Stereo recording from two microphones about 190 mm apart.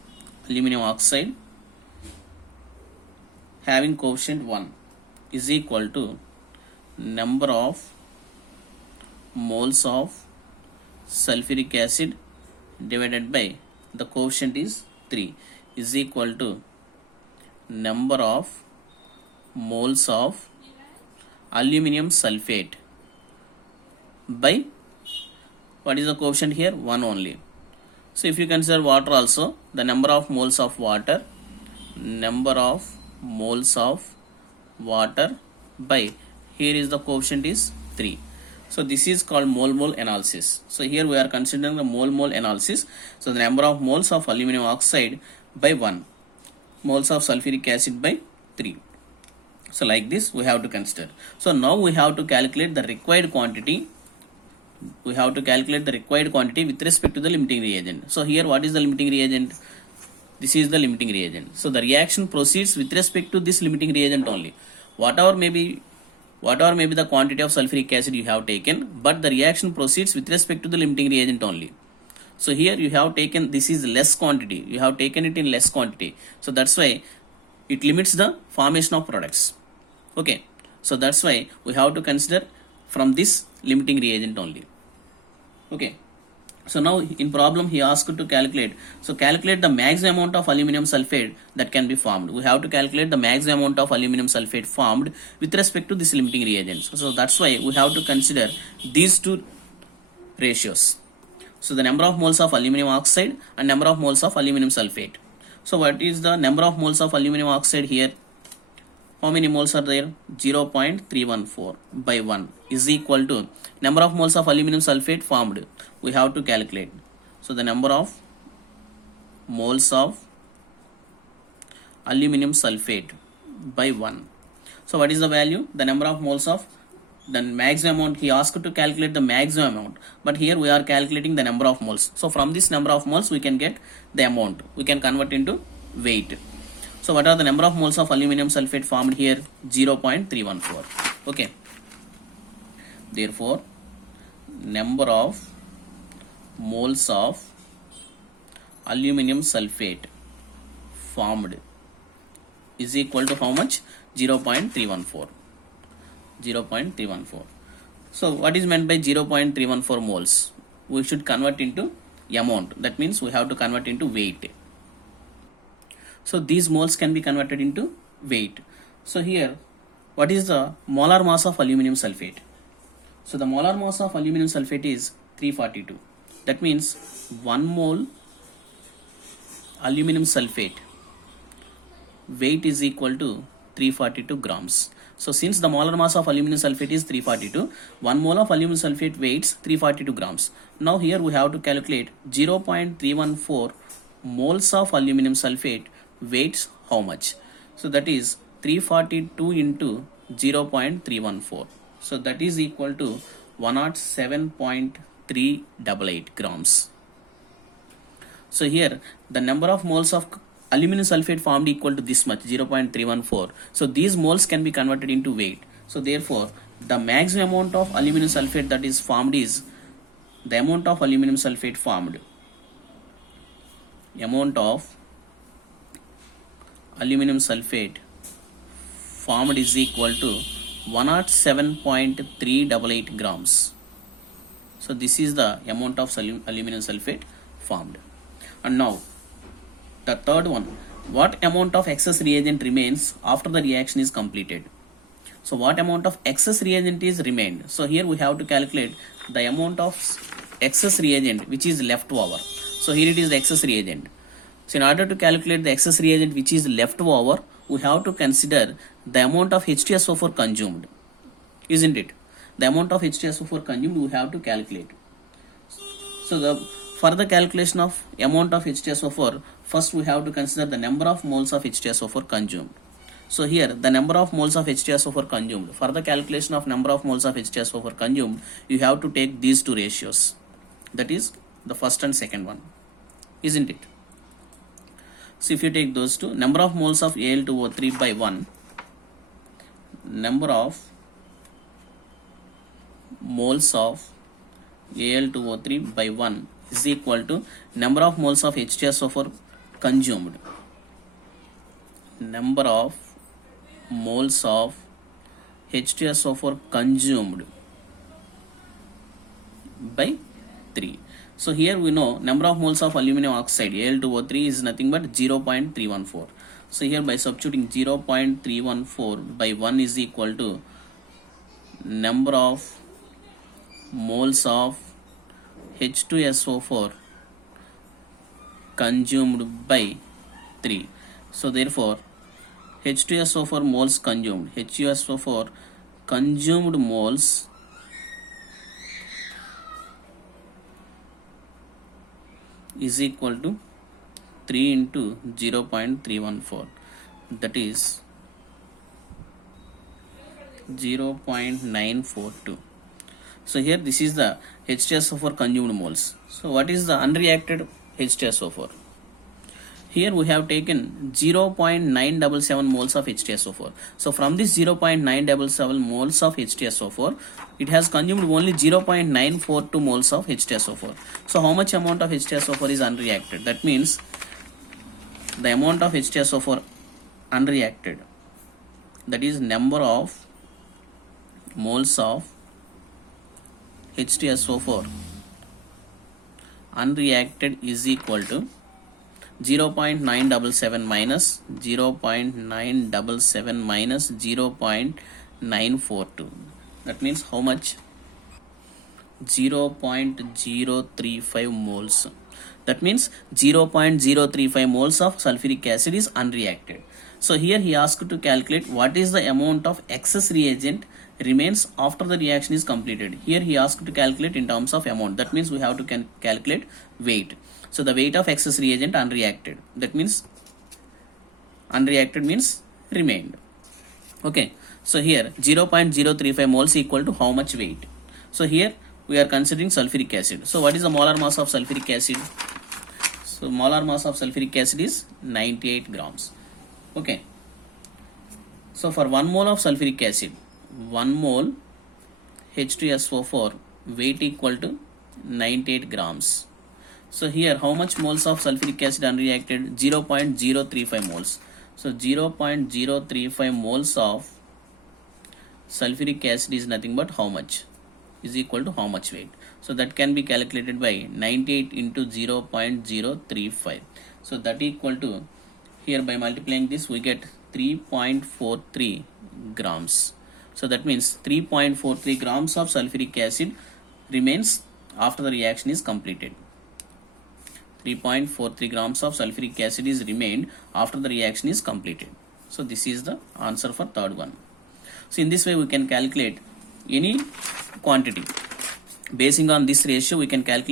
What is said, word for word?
aluminum oxide having coefficient one is equal to number of moles of sulfuric acid divided by the coefficient is three is equal to number of moles of aluminum sulfate by what is the coefficient here? one only. So if you consider water also, the number of moles of water, number of moles of water by here is the coefficient is three. So this is called mole-mole analysis. So here we are considering the mole-mole analysis. So the number of moles of aluminum oxide by one, moles of sulfuric acid by three. So like this we have to consider. So now we have to calculate the required quantity. We have to calculate the required quantity with respect to the limiting reagent. So here what is the limiting reagent? This is the limiting reagent. So the reaction proceeds with respect to this limiting reagent only. Whatever may be, whatever may be the quantity of sulfuric acid you have taken, but the reaction proceeds with respect to the limiting reagent only. So here you have taken, this is less quantity. You have taken it in less quantity. So that's why it limits the formation of products. Okay. So that's why we have to consider from this limiting reagent only. Okay. So now in problem he asked to calculate. So calculate the maximum amount of aluminum sulfate that can be formed. We have to calculate the maximum amount of aluminum sulfate formed with respect to this limiting reagents. So that's why we have to consider these two ratios. So the number of moles of aluminum oxide and number of moles of aluminum sulfate. So what is the number of moles of aluminum oxide here? How many moles are there? zero point three one four by one is equal to number of moles of aluminum sulfate formed. We have to calculate. So the number of moles of aluminum sulfate by one. So what is the value? The number of moles of the maximum amount. He asked to calculate the maximum amount, but here we are calculating the number of moles. So from this number of moles we can get the amount. We can convert into weight. So what are the number of moles of aluminum sulfate formed here? zero point three one four. Okay. Therefore, number of moles of aluminum sulfate formed is equal to how much? zero point three one four. zero point three one four. So what is meant by zero point three one four moles? We should convert into amount. That means we have to convert into weight. So these moles can be converted into weight. So here, what is the molar mass of aluminum sulfate? So the molar mass of aluminum sulfate is three forty-two. That means one mole aluminum sulfate weight is equal to three forty-two grams. So since the molar mass of aluminum sulfate is three forty-two, one mole of aluminum sulfate weighs three forty-two grams. Now here we have to calculate zero point three one four moles of aluminum sulfate weights how much? So that is three forty-two into zero point three one four. So that is equal to one oh seven point three eight eight grams. So here the number of moles of aluminum sulfate formed equal to this much, zero point three one four. So these moles can be converted into weight. So therefore the maximum amount of aluminum sulfate that is formed is the amount of aluminum sulfate formed. Amount of aluminum sulfate formed is equal to one oh seven point three eight eight grams. So this is the amount of aluminum sulfate formed. And now the third one, what amount of excess reagent remains after the reaction is completed? So what amount of excess reagent is remained? So here we have to calculate the amount of excess reagent which is left over. So here it is the excess reagent. So in order to calculate the excess reagent which is left over, we have to consider the amount of H two S O four consumed, isn't it? The amount of H two S O four consumed we have to calculate. So the for the calculation of amount of H two S O four, first we have to consider the number of moles of H two S O four consumed. So here the number of moles of H two S O four consumed. For the calculation of number of moles of H two S O four consumed, you have to take these two ratios. That is the first and second one, isn't it? So if you take those two, number of moles of A L two O three by one, number of moles of A L two O three by one is equal to number of moles of H two S O four consumed. Number of moles of H two S O four consumed by three. So here we know number of moles of aluminum oxide A L two O three is nothing but zero point three one four. So here by substituting zero point three one four by one is equal to number of moles of H two S O four consumed by three. So therefore H two S O four moles consumed, H two S O four consumed moles is equal to three into zero point three one four, that is zero point nine four two. So here this is the H two S O four consumed moles. So what is the unreacted H two S O four? Here we have taken zero point nine seven seven moles of H two S O four. So from this zero point nine seven seven moles of H two S O four, it has consumed only zero point nine four two moles of H two S O four. So how much amount of H two S O four is unreacted? That means the amount of H two S O four unreacted, that is number of moles of H two S O four unreacted is equal to zero point nine seven seven minus zero point nine seven seven minus zero point nine four two. That means how much? zero point zero three five moles. That means zero point zero three five moles of sulfuric acid is unreacted. So here he asked to calculate what is the amount of excess reagent remains after the reaction is completed. Here he asked to calculate in terms of amount. That means we have to can calculate weight. So the weight of excess reagent unreacted. That means unreacted means remained. Okay. So here zero point zero three five moles equal to how much weight? So here we are considering sulfuric acid. So what is the molar mass of sulfuric acid? So molar mass of sulfuric acid is ninety-eight grams. Okay. So for one mole of sulfuric acid, one mole H two S O four weight equal to ninety-eight grams. So here how much moles of sulfuric acid unreacted? zero point zero three five moles. So zero point zero three five moles of sulfuric acid is nothing but how much? Is equal to how much weight? So that can be calculated by ninety-eight into zero point zero three five. So that equal to, here by multiplying this we get three point four three grams. So that means three point four three grams of sulfuric acid remains after the reaction is completed. three point four three grams of sulfuric acid is remained after the reaction is completed. So this is the answer for third one. So in this way we can calculate any quantity. Basing on this ratio we can calculate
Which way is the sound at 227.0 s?
60° right (ahead or behind).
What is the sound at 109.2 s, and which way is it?
Speech, 60° right (ahead or behind).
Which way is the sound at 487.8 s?
55° right (ahead or behind).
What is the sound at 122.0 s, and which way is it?
A man's voice, 60° right (ahead or behind).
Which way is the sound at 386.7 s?
60° right (ahead or behind).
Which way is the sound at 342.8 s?
60° right (ahead or behind).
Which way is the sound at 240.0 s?
60° right (ahead or behind).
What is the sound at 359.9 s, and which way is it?
Speech, 60° right (ahead or behind).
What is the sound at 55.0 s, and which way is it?
Speech, 60° right (ahead or behind).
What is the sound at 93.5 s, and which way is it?
Speech, 55° right (ahead or behind).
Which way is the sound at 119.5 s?
55° right (ahead or behind).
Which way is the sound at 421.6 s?
60° right (ahead or behind).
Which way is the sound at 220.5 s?
60° right (ahead or behind).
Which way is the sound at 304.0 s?
55° right (ahead or behind).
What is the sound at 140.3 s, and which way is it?
Speech, 55° right (ahead or behind).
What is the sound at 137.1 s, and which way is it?
A man's voice, 60° right (ahead or behind).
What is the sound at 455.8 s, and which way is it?
Speech, 55° right (ahead or behind).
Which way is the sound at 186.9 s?
60° right (ahead or behind).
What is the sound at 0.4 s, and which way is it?
Speech, 60° right (ahead or behind).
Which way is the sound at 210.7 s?
60° right (ahead or behind).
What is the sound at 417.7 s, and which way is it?
Speech, 60° right (ahead or behind).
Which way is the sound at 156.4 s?
55° right (ahead or behind).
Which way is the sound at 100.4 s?
55° right (ahead or behind).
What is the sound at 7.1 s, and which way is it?
Speech, 55° right (ahead or behind).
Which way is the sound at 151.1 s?
55° right (ahead or behind).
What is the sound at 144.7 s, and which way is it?
Speech, 55° right (ahead or behind).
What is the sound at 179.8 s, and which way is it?
Speech, 60° right (ahead or behind).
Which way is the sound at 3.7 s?
60° right (ahead or behind).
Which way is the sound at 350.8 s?
60° right (ahead or behind).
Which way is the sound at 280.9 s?
60° right (ahead or behind).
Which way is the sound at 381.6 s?
60° right (ahead or behind).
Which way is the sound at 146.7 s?
55° right (ahead or behind).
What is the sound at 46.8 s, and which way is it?
Speech, 55° right (ahead or behind).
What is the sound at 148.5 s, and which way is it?
Speech, 55° right (ahead or behind).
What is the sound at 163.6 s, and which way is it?
Speech, 55° right (ahead or behind).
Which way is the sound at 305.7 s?
55° right (ahead or behind).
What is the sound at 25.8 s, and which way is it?
Speech, 55° right (ahead or behind).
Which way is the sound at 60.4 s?
55° right (ahead or behind).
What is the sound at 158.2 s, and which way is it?
Speech, 55° right (ahead or behind).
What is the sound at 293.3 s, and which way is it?
Speech, 50° right (ahead or behind).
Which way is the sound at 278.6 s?
60° right (ahead or behind).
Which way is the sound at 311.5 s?
60° right (ahead or behind).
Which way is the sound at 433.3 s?
55° right (ahead or behind).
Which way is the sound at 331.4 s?
60° right (ahead or behind).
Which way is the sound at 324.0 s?
55° right (ahead or behind).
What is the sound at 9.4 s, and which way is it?
Speech, 55° right (ahead or behind).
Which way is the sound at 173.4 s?
60° right (ahead or behind).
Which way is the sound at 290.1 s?
60° right (ahead or behind).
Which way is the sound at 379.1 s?
60° right (ahead or behind).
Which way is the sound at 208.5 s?
60° right (ahead or behind).